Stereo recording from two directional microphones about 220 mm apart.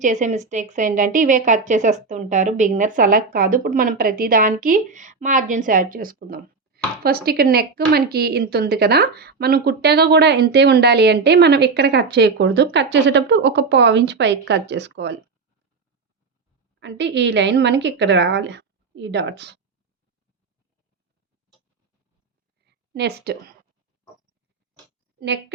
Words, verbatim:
చేసే మిస్టేక్స్ ఏంటంటే ఇవే కట్ చేసేస్తుంటారు బిగినర్స్. అలా కాదు, ఇప్పుడు మనం ప్రతి దానికి మార్జిన్స్ యాడ్ చేసుకుందాం. ఫస్ట్ ఇక్కడ నెక్ మనకి ఇంత ఉంది కదా, మనం కుట్టాగా కూడా ఇంతే ఉండాలి అంటే మనం ఇక్కడ కట్ చేయకూడదు. కట్ చేసేటప్పుడు ఒక పావు ఇంచ్ పైకి కట్ చేసుకోవాలి. అంటే ఈ లైన్ మనకి ఇక్కడ రావాలి, ఈ డాట్స్. Next neck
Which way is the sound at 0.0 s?
35° right (ahead or behind).